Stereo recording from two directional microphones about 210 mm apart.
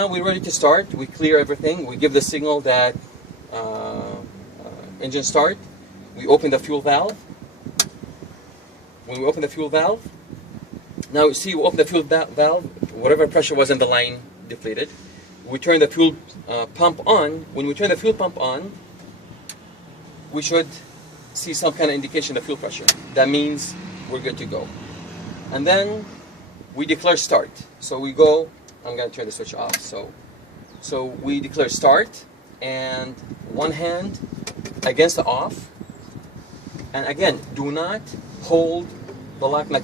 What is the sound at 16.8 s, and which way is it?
Speech, 30° left (ahead or behind).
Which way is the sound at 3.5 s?
30° left (ahead or behind).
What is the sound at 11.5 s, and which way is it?
Speech, 30° left (ahead or behind).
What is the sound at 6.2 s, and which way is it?
Speech, 25° left (ahead or behind).